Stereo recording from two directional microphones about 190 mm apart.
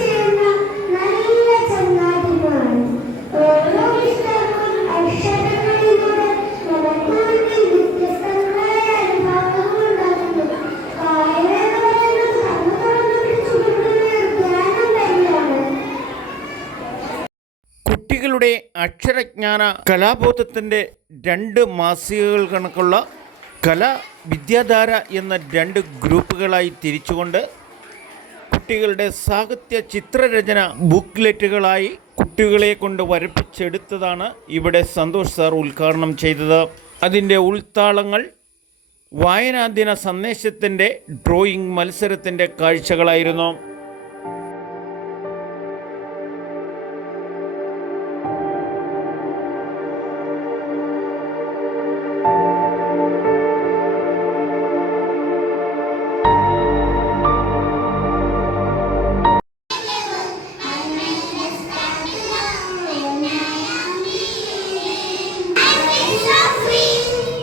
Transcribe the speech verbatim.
കുട്ടികളുടെ അക്ഷരജ്ഞാന കലാബോധത്തിൻ്റെ രണ്ട് മാസികകൾ കണക്കുള്ള കല വിദ്യാധാര എന്ന രണ്ട് ഗ്രൂപ്പുകളായി തിരിച്ചുകൊണ്ട് കുട്ടികളുടെ സാഹിത്യ ചിത്രരചന ബുക്ക്ലെറ്റുകളായി കുട്ടികളെ കൊണ്ട് വരപ്പിച്ചെടുത്തതാണ് ഇവിടെ സന്തോഷ് സാർ ഉദ്ഘാടനം ചെയ്തത്. അതിൻ്റെ ഉൾത്താളങ്ങൾ വായനാദിന സന്ദേശത്തിൻ്റെ ഡ്രോയിങ് മത്സരത്തിൻ്റെ കാഴ്ചകളായിരുന്നു.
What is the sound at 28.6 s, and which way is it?
Speech, 40° right (ahead or behind).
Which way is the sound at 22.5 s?
45° right (ahead or behind).